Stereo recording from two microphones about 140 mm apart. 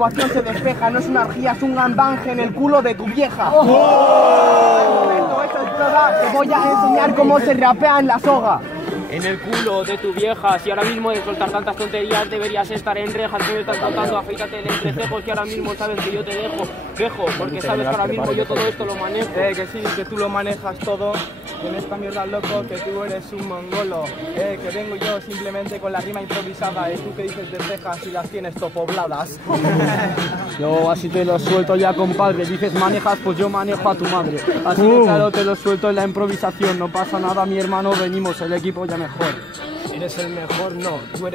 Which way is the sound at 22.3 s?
15° right (ahead or behind).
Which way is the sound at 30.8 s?
Centre (ahead or behind).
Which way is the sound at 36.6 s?
25° left (ahead or behind).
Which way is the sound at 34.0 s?
15° left (ahead or behind).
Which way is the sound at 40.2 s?
40° left (ahead or behind).